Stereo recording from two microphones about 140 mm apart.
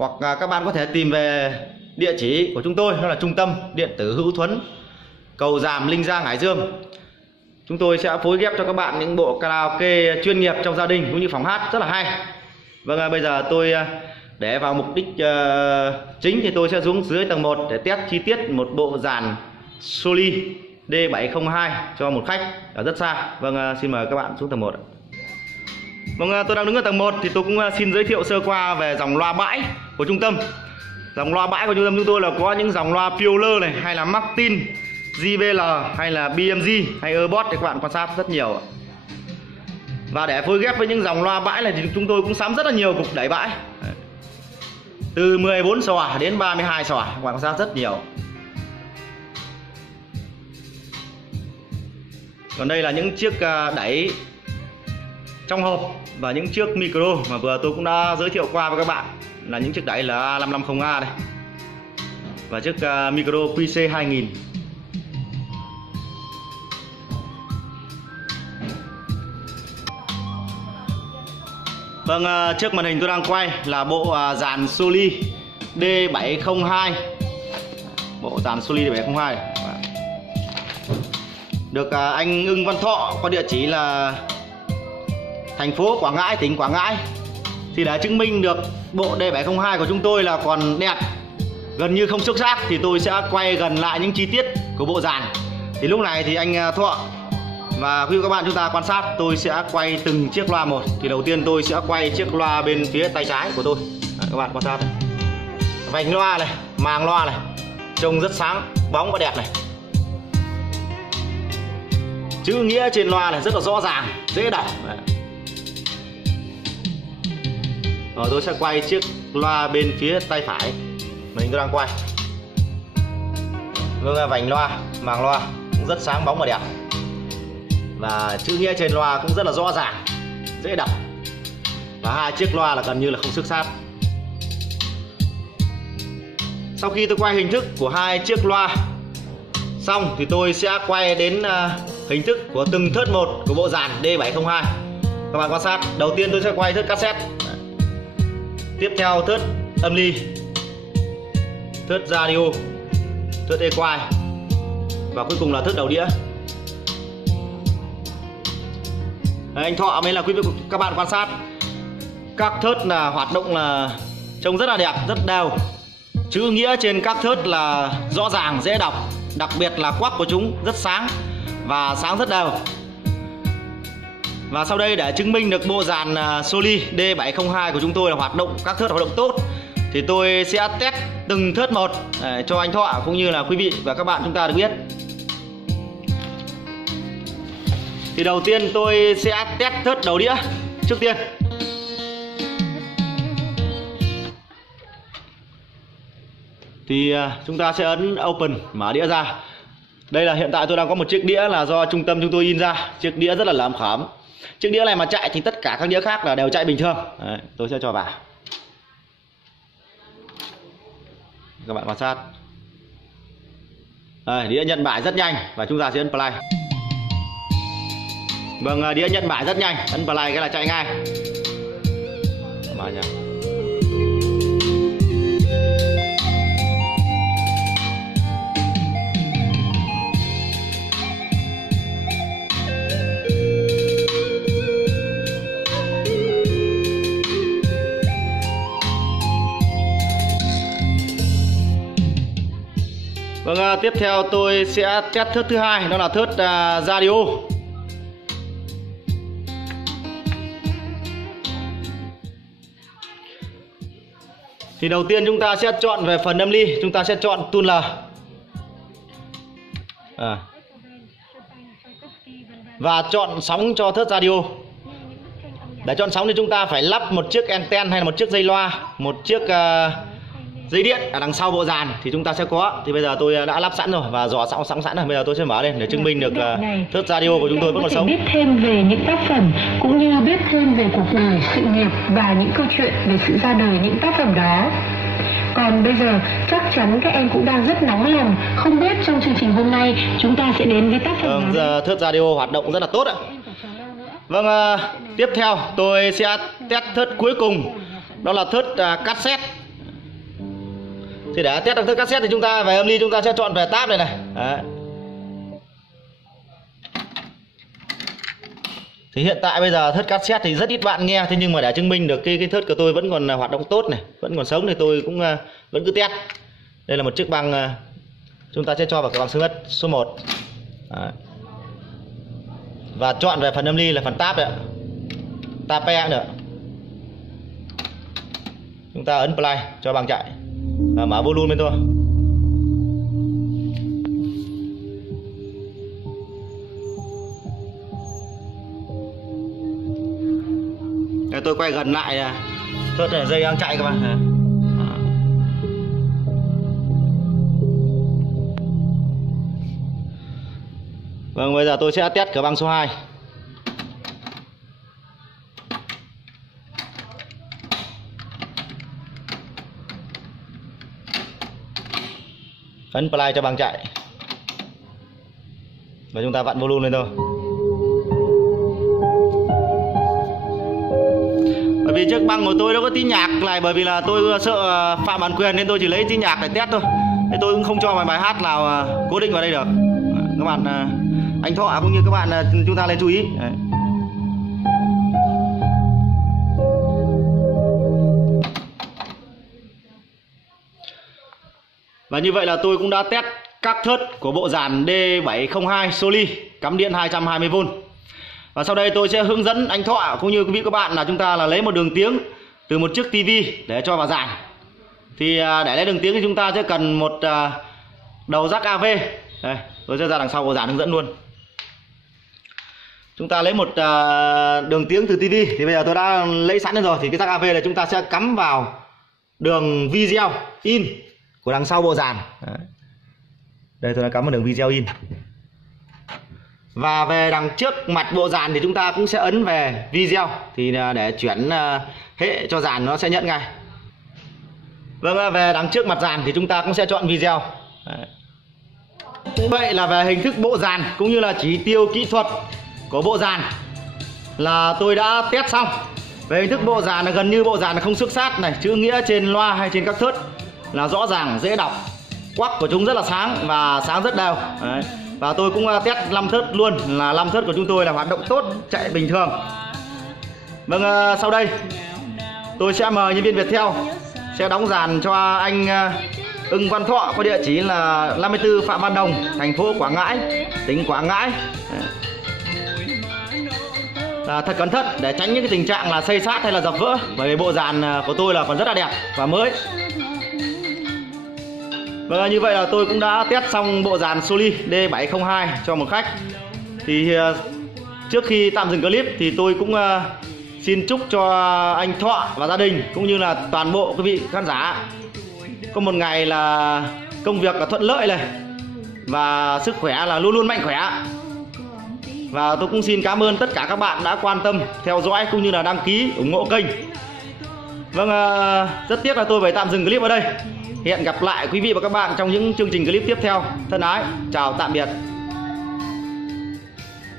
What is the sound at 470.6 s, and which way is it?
Speech, 5° right (ahead or behind).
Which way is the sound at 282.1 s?
20° left (ahead or behind).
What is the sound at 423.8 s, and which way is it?
A man's voice, 15° left (ahead or behind).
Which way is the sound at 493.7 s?
10° right (ahead or behind).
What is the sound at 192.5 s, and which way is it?
Music, 45° right (ahead or behind).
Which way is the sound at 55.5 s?
10° right (ahead or behind).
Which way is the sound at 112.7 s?
Centre (ahead or behind).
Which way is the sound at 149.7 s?
5° right (ahead or behind).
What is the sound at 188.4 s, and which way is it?
A man's voice, 5° right (ahead or behind).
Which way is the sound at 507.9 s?
5° right (ahead or behind).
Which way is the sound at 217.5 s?
Centre (ahead or behind).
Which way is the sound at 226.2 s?
20° right (ahead or behind).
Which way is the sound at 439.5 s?
10° right (ahead or behind).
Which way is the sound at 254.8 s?
10° right (ahead or behind).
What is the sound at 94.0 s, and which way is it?
Speech, centre (ahead or behind).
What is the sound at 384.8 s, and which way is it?
Music, 15° right (ahead or behind).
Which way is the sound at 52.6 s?
Centre (ahead or behind).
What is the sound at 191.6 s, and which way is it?
Music, centre (ahead or behind).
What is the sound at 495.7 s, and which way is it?
Speech, 5° right (ahead or behind).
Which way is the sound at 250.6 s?
50° right (ahead or behind).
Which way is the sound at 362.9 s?
Centre (ahead or behind).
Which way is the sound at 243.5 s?
5° right (ahead or behind).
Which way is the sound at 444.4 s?
10° right (ahead or behind).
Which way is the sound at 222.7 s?
10° left (ahead or behind).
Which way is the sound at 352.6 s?
Centre (ahead or behind).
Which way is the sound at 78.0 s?
Centre (ahead or behind).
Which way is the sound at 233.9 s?
10° left (ahead or behind).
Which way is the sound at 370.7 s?
Centre (ahead or behind).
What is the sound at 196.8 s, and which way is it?
A man's voice, 5° right (ahead or behind).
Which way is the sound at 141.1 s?
Centre (ahead or behind).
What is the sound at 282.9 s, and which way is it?
A woman's voice, 20° left (ahead or behind).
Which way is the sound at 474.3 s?
5° right (ahead or behind).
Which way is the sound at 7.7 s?
Centre (ahead or behind).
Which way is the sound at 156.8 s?
50° right (ahead or behind).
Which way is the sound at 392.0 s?
Centre (ahead or behind).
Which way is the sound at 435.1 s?
10° right (ahead or behind).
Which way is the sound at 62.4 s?
10° right (ahead or behind).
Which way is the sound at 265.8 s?
Centre (ahead or behind).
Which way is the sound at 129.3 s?
Centre (ahead or behind).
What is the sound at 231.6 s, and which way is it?
Music, 15° right (ahead or behind).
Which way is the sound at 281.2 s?
Centre (ahead or behind).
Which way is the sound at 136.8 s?
Centre (ahead or behind).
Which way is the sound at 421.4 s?
15° left (ahead or behind).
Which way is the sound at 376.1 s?
10° right (ahead or behind).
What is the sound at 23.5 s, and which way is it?
A man's voice, 5° left (ahead or behind).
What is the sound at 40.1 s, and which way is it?
A man's voice, 5° right (ahead or behind).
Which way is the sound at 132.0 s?
Centre (ahead or behind).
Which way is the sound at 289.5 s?
Centre (ahead or behind).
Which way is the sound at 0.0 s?
5° right (ahead or behind).